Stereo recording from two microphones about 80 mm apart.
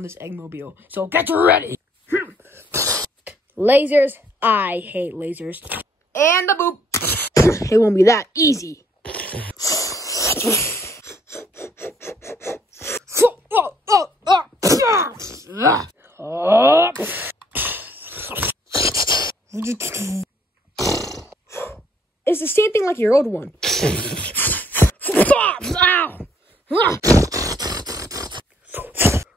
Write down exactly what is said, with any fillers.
this Eggmobile. So get ready. Lasers. I hate lasers. And the boop. It won't be that easy. It's the same thing like your old one.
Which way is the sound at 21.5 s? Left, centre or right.
Left.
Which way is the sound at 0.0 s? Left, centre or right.
Right.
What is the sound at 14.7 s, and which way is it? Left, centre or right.
Throat clearing, right.